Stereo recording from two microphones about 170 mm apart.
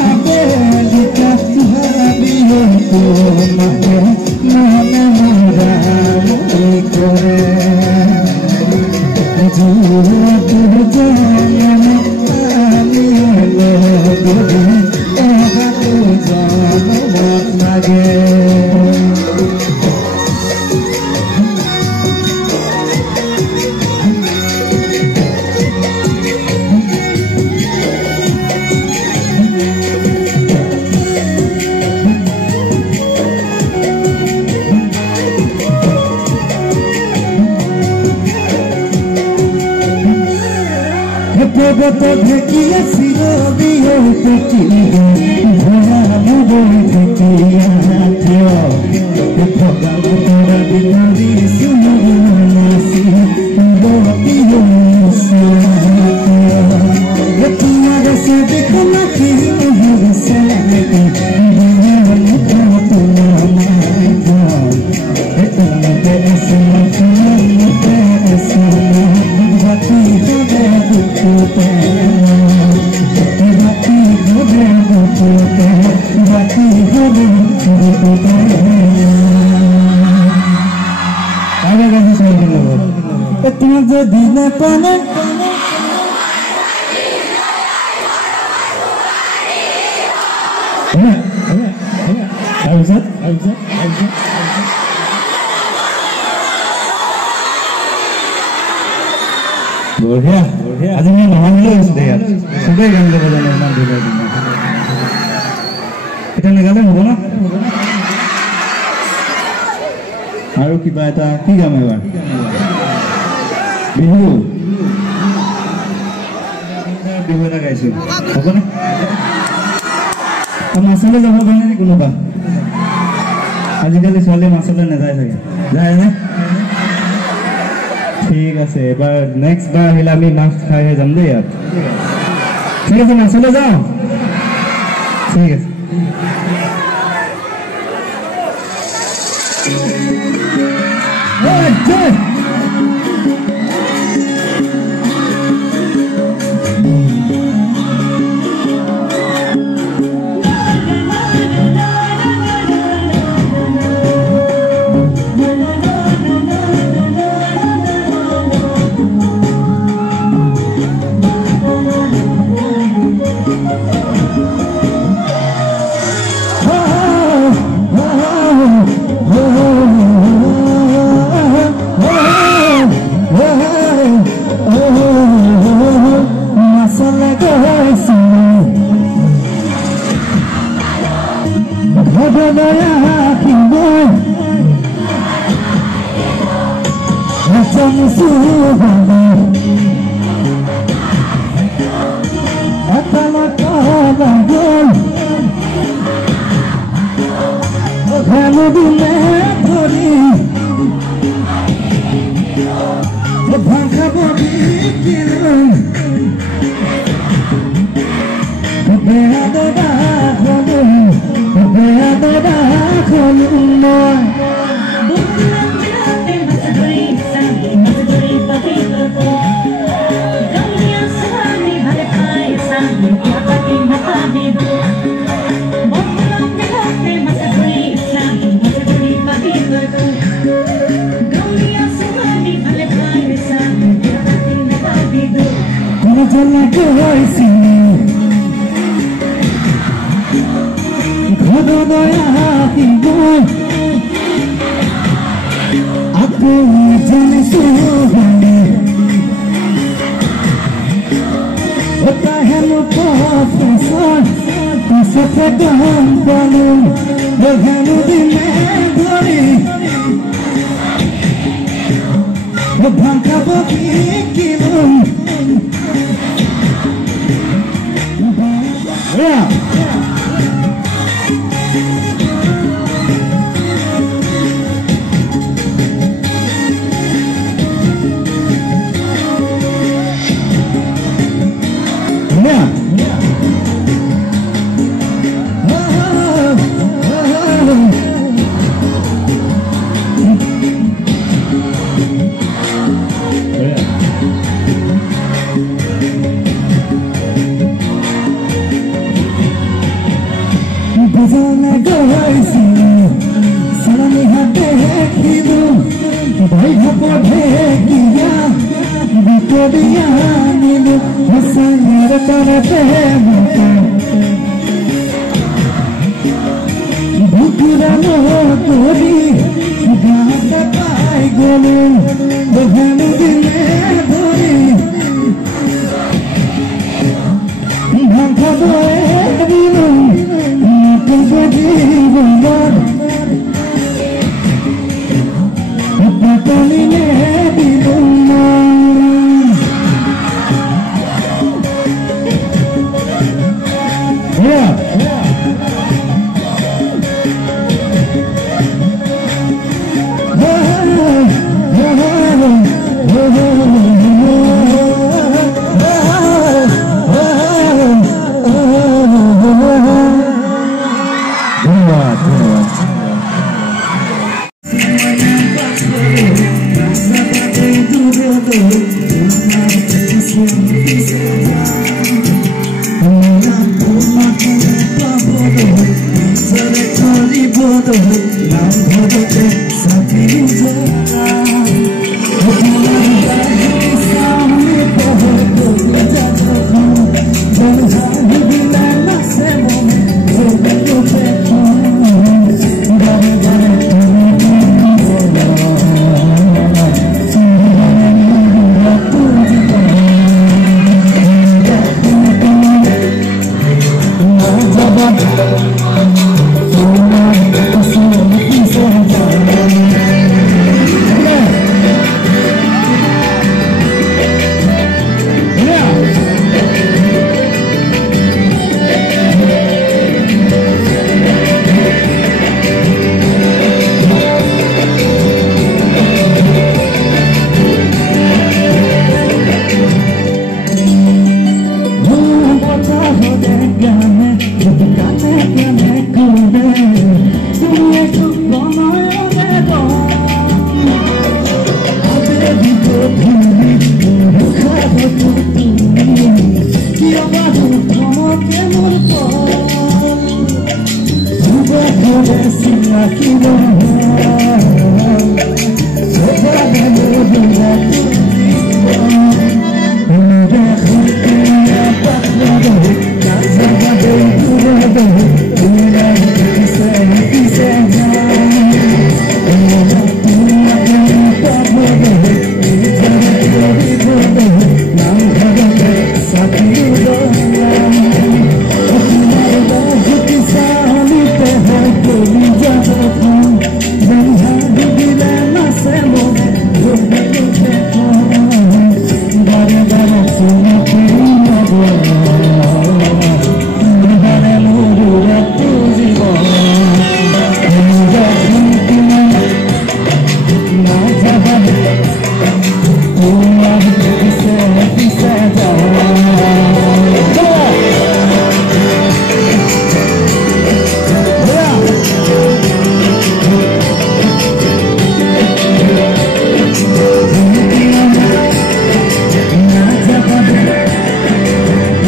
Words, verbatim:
জগত ঢেকিয়া চিরবিয়ে পৃথিৱী ভৰা মুগৈ ঢেকিয়া থিয় ভগা বতৰা বিনাৰি চুমৰি নাচি বতিয়ে তোমাৰ আছে দেখোন আখিৰ মোহৰ চাকি দুনিয়াৰ মুখত তোমাৰ তোমাতে আছে তোমাতে আছে বাকি হবে দুখতে বাকি হবে দুখতে বাকি হবে দুখতে আগে গান শুনে নেব তুমি যদি না পানে আউজাত আউজাত আউজাত বঢ়িয়া বঢ়িয়া আজি মই নহমিলেও হৈছে ইয়াত সবেই গান গাব জানে ইমান ধুনীয়া ধুনীয়া এতিয়া নেগালে হ'ব ন আৰু কিবা এটা কি গাম এবাৰ বিহু বিহু এটা গাইছো হ'বনে মাছলৈ যাব কাৰণে নে কোনোবা আজিকালি ছোৱালী মাছলৈ নাযায় চাগে যায়নে ঠিক আছে এবাৰ নেক্সট বাৰ আহিলে আমি মাছ খাইহে যাম দেই ইয়াত ঠিক আছে মাছলৈ যাওঁ ঠিক আছে Yeah.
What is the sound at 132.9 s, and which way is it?
A man's voice, 60° left (ahead or behind).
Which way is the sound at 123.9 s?
55° left (ahead or behind).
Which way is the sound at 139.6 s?
60° left (ahead or behind).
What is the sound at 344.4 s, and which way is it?
Music, 50° left (ahead or behind).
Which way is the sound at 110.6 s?
55° left (ahead or behind).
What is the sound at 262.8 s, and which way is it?
Music, 45° left (ahead or behind).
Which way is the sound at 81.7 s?
55° left (ahead or behind).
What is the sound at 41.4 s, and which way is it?
Music, 55° left (ahead or behind).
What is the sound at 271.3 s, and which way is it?
Music, 45° left (ahead or behind).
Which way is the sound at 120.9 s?
55° left (ahead or behind).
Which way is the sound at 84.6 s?
35° left (ahead or behind).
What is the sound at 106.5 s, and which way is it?
A man's voice, 60° left (ahead or behind).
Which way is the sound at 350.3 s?
50° left (ahead or behind).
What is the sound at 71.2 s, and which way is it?
Music, 55° left (ahead or behind).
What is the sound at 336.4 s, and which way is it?
Music, 45° left (ahead or behind).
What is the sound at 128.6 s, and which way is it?
A man's voice, 55° left (ahead or behind).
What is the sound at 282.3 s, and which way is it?
Music, 45° left (ahead or behind).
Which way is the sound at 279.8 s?
45° left (ahead or behind).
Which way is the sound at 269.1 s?
45° left (ahead or behind).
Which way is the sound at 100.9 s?
40° left (ahead or behind).